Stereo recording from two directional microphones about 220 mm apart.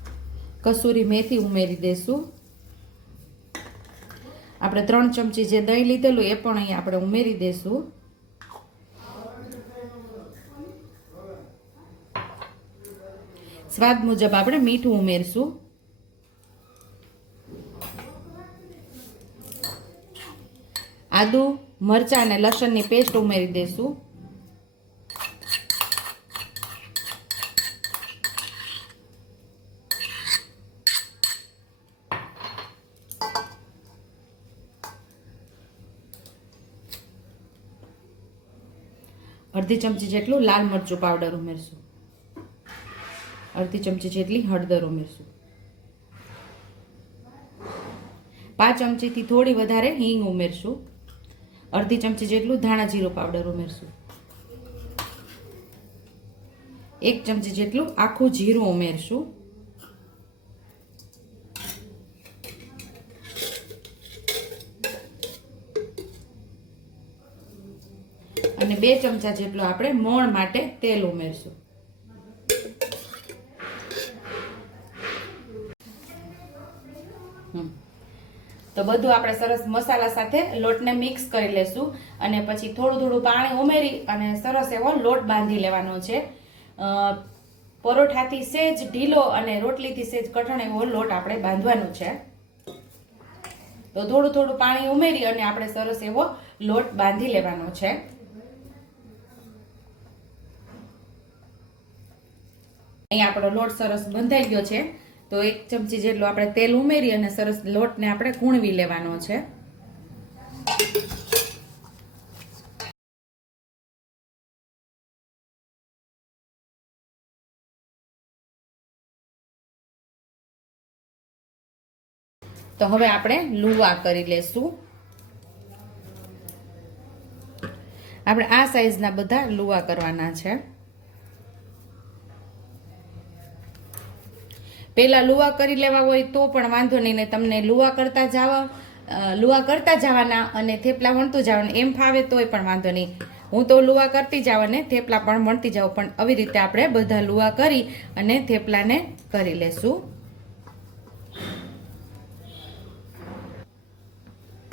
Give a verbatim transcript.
કસૂરી મેથી ઉમેરી દઈશું. આપણે ત્રણ ચમચી જે દહીં લીધેલું એ પણ અહીં આપણે ઉમેરી દઈશું. સ્વાદ મુજબ આપણે મીઠું ઉમેરશું. આદુ, મરચાં અને લસણની પેસ્ટ ઉમેરી દઈશું. અડધી ચમચી જેટલું લાલ મરચું પાવડર ઉમેરશું. અડધી ચમચી જેટલી હળદર ઉમેરશું. પાંચ ચમચીથી થોડી વધારે હિંગ ઉમેરશું. અડધી ચમચી જેટલું ધાણા જીરું પાવડર ઉમેરશું. એક ચમચી જેટલું આખું જીરું ઉમેરશું. અને બે ચમચા જેટલું આપણે મોણ માટે તેલ ઉમેરશું. તો બધું આપણે સરસ મસાલા સાથે લોટને મિક્સ કરી લેશું અને પછી થોડું થોડું પાણી ઉમેરી અને સરસ એવો લોટ બાંધી લેવાનો છે. પરોઠાથી સેજ ઢીલો અને રોટલીથી સેજ કઠણ એવો લોટ આપણે બાંધવાનો છે. તો થોડું થોડું પાણી ઉમેરી અને આપણે સરસ એવો લોટ બાંધી લેવાનો છે. અહીં આપણો લોટ સરસ બંધાઈ ગયો છે. તો એક ચમચી જેટલું આપણે તેલ ઉમેરી અને સરસ લોટને આપણે કૂણવી લેવાનો છે. તો હવે આપણે લુવા કરી લેશું. આપણે આ સાઈઝના બધા લુવા કરવાના છે. પહેલા લુવા કરી લેવા હોય તો પણ વાંધો નહીં, ને તમને લુવા કરતા જવા લુવા કરતા જવાના અને થેપલા વણતું જવાનું એમ ફાવે તોય પણ વાંધો નહીં. હું તો લુવા કરતી જાવ અને થેપલા પણ વણતી જાઉં, પણ આવી રીતે આપણે બધા લુવા કરી અને થેપલાને કરી લેશું.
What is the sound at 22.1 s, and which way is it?
A woman's voice, 30° right (ahead or behind).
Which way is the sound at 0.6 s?
40° right (ahead or behind).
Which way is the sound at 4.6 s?
35° right (ahead or behind).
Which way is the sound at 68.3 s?
35° right (ahead or behind).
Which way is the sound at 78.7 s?
30° right (ahead or behind).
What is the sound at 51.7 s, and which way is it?
A woman's voice, 30° right (ahead or behind).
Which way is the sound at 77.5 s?
30° right (ahead or behind).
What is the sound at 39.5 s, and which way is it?
A woman's voice, 35° right (ahead or behind).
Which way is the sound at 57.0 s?
35° right (ahead or behind).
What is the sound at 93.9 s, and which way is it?
A woman's voice, 30° right (ahead or behind).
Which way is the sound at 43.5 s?
35° right (ahead or behind).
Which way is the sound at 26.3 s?
25° right (ahead or behind).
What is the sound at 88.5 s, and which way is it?
A woman's voice, 30° right (ahead or behind).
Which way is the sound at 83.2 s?
30° right (ahead or behind).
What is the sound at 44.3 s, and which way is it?
A woman's voice, 35° right (ahead or behind).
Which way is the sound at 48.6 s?
35° right (ahead or behind).